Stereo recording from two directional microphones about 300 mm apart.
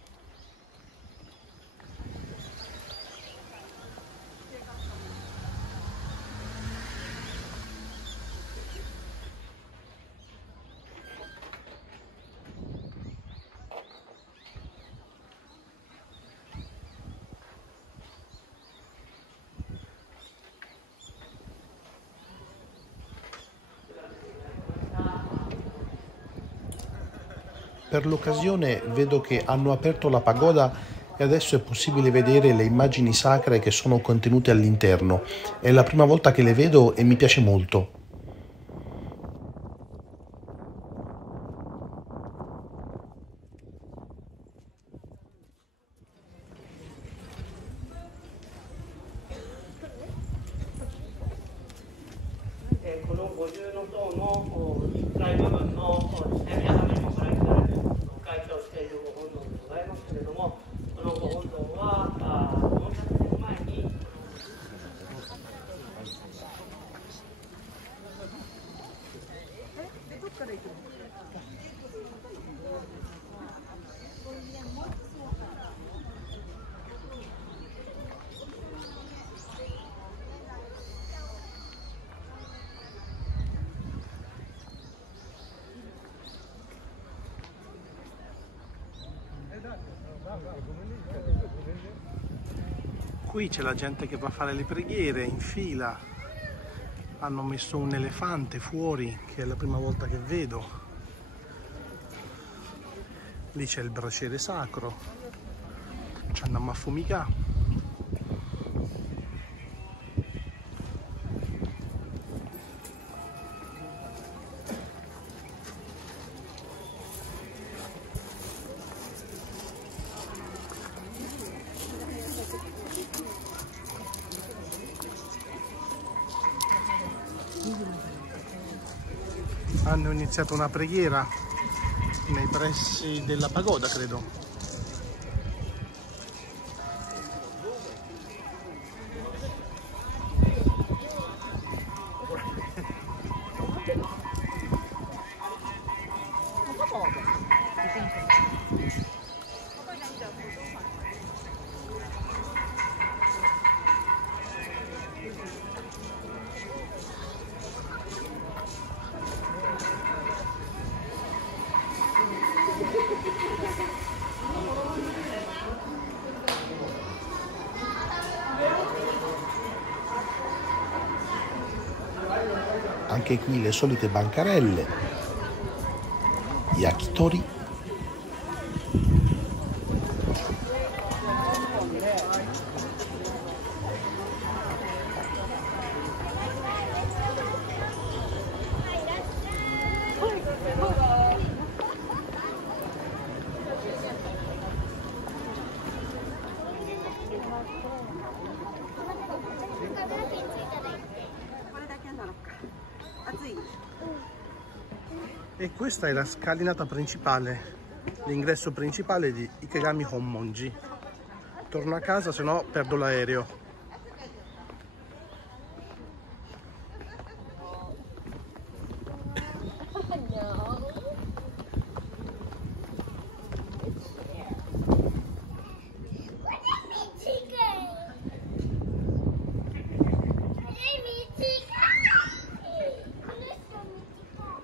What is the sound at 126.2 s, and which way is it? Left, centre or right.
Squish, right.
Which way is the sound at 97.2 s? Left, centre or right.
Centre.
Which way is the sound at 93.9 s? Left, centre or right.
Centre.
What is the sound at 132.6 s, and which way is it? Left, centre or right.
Speech, centre.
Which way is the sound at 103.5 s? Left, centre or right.
Centre.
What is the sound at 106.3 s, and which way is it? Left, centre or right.
Speech, centre.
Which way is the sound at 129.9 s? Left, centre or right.
Centre.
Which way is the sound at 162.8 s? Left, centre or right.
Centre.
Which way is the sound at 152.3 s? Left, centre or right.
Right.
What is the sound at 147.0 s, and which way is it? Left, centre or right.
Music, right.